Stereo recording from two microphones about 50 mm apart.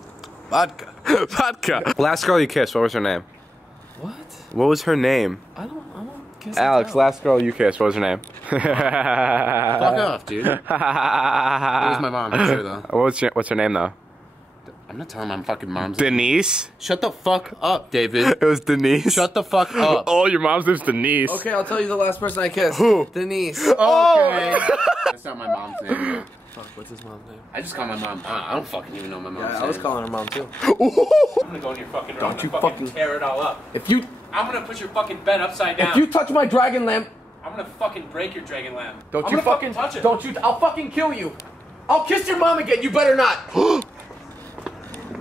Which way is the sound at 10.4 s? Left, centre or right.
Right.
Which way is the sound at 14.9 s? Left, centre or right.
Centre.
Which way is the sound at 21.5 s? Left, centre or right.
Left.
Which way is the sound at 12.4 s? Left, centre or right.
Centre.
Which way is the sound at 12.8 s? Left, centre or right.
Centre.